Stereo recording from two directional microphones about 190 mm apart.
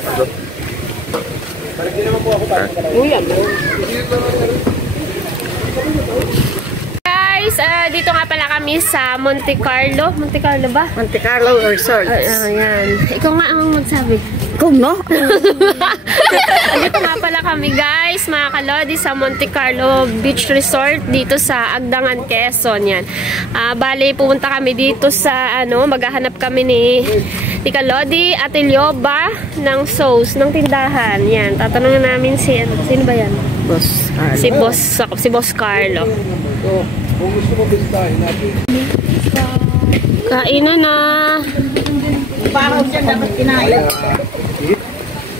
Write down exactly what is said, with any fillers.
Guys, uh, dito nga pala kami sa Monte Carlo. Monte Carlo ba? Monte Carlo Resort. Uh, uh, yan. Ikaw nga ang magsabi. Ikaw, no? Dito nga pala kami, guys, mga kalodi, sa Monte Carlo Beach Resort dito sa Agdangan, Quezon. Yan. Uh, bali, pumunta kami dito sa, ano, maghahanap kami ni ni Kalodi at Ilyoba ng sauce, ng tindahan. Yan. Tatanungin namin si, ano, sino ba yan? Boss Carlo. Si Boss, si Boss Carlo. So, kung gusto mo bisitahin natin. Kainan na. Parang siya dapat kinain.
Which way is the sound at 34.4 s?
5° right (ahead or behind).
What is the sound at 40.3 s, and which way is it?
Speech, 25° left (ahead or behind).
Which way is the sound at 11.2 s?
10° left (ahead or behind).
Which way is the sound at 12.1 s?
15° right (ahead or behind).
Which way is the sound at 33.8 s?
15° left (ahead or behind).